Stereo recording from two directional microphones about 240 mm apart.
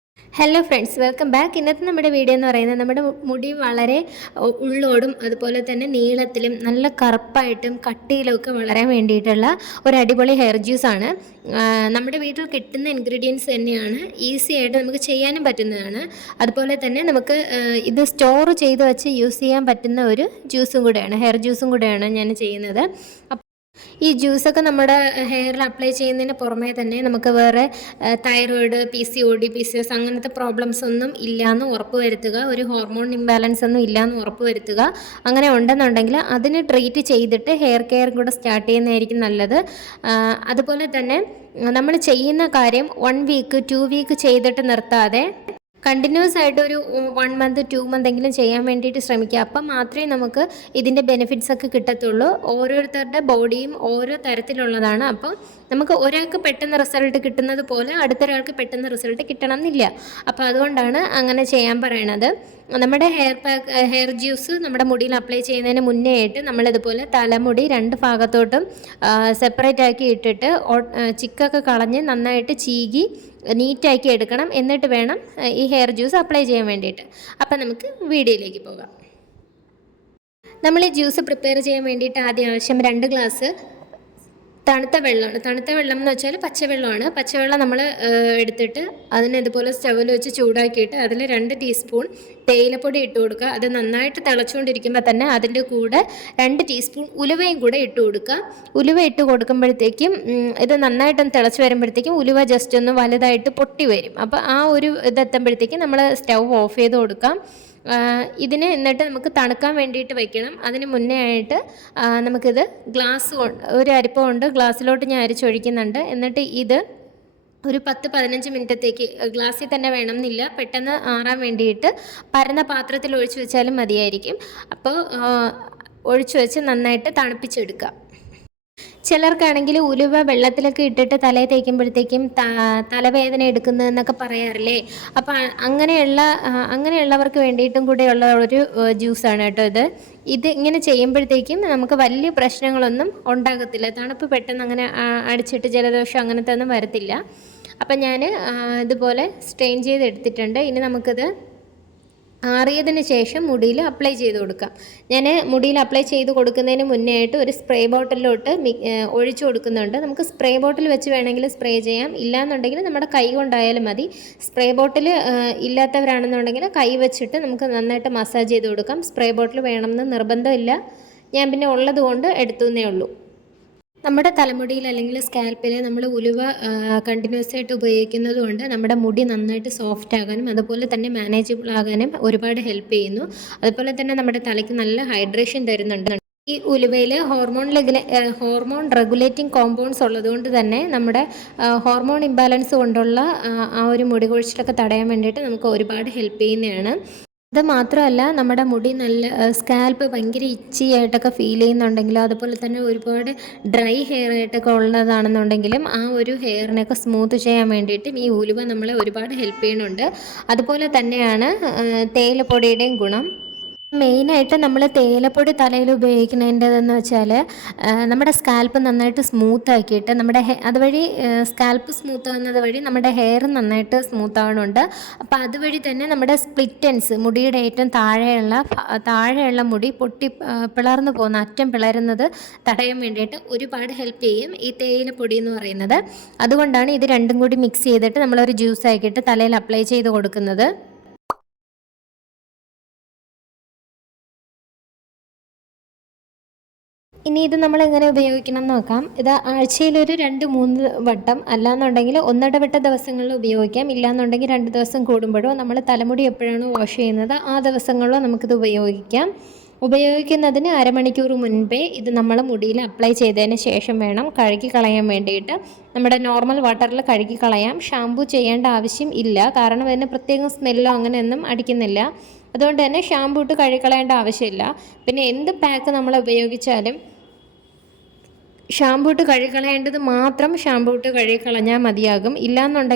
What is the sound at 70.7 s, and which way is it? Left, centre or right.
A woman's voice, right.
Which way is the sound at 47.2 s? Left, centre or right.
Right.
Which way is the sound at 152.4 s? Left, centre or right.
Right.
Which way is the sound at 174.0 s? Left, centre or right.
Right.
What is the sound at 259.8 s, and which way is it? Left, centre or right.
A woman's voice, right.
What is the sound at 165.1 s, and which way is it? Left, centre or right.
A woman's voice, right.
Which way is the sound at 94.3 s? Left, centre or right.
Right.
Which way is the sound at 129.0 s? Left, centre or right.
Right.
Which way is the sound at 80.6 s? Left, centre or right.
Right.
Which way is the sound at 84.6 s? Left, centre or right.
Right.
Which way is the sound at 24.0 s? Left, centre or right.
Right.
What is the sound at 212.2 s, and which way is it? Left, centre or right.
Speech, right.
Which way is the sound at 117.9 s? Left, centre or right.
Right.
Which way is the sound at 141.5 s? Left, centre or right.
Right.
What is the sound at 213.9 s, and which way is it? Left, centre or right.
A woman's voice, right.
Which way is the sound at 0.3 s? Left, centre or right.
Right.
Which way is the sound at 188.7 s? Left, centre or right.
Right.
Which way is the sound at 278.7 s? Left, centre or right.
Right.